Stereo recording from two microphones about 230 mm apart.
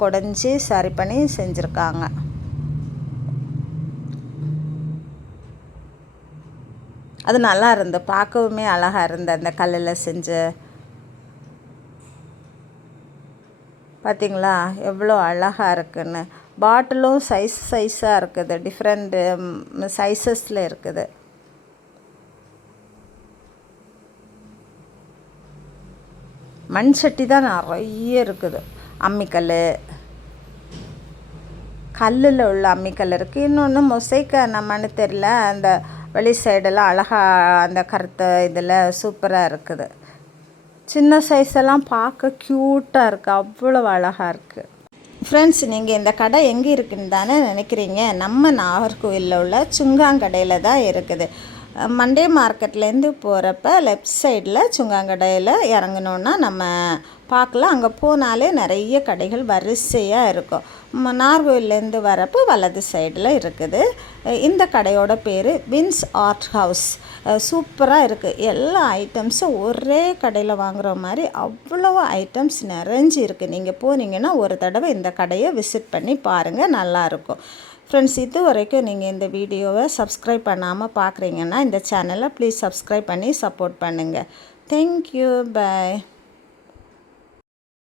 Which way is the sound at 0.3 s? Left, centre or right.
Centre.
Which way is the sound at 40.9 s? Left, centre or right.
Centre.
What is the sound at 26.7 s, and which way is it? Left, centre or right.
A woman's voice, centre.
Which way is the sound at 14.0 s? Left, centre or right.
Centre.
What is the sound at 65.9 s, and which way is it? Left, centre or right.
A woman's voice, centre.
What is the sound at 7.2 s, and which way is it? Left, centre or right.
A woman's voice, centre.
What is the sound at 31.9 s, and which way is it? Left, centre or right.
A woman's voice, centre.